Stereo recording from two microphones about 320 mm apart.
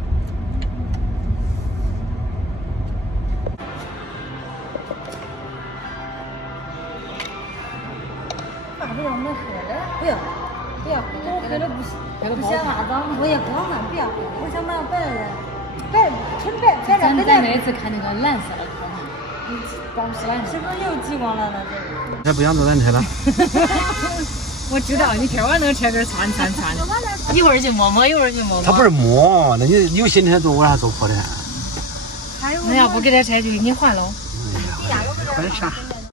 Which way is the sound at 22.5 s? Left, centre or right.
Centre.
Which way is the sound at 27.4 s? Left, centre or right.
Left.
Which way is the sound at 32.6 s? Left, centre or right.
Left.